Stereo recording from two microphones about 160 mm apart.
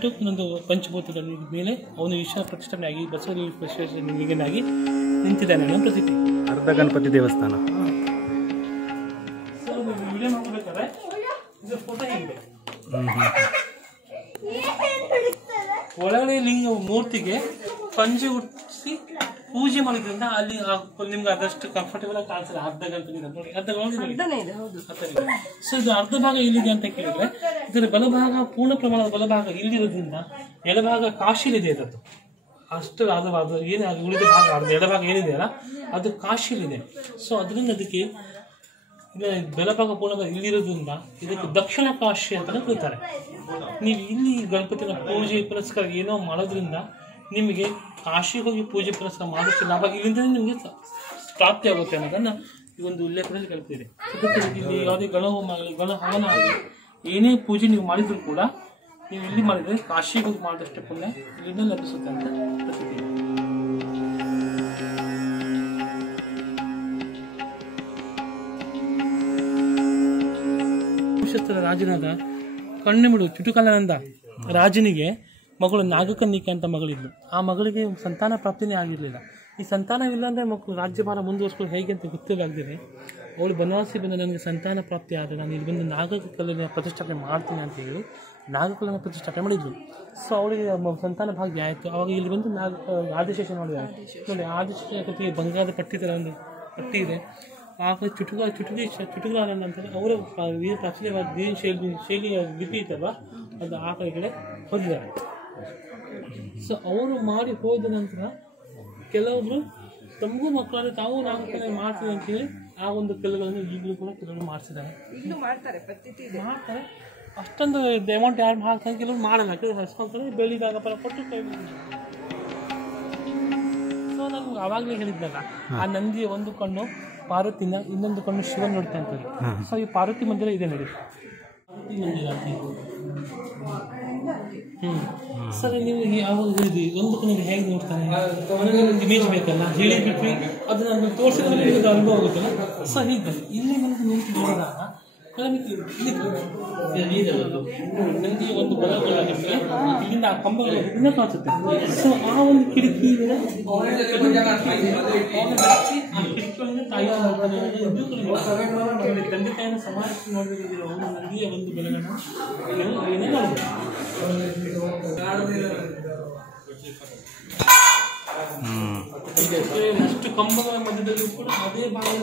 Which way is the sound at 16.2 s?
25° left (ahead or behind).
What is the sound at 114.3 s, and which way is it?
Speech, 30° right (ahead or behind).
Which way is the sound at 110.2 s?
60° right (ahead or behind).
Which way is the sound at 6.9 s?
Centre (ahead or behind).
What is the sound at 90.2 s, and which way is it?
Speech, 15° right (ahead or behind).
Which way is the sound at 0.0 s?
40° right (ahead or behind).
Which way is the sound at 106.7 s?
65° right (ahead or behind).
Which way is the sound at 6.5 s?
15° right (ahead or behind).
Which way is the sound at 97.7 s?
80° right.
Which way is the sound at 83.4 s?
70° right (ahead or behind).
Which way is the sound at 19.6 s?
15° left (ahead or behind).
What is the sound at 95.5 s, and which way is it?
Speech, 60° right (ahead or behind).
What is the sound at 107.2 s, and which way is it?
A woman's voice, 90° right.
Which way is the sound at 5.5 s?
75° right (ahead or behind).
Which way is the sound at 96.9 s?
90° right.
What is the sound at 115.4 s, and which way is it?
A woman's voice, 90° right.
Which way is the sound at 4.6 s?
Centre (ahead or behind).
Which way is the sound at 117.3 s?
40° right (ahead or behind).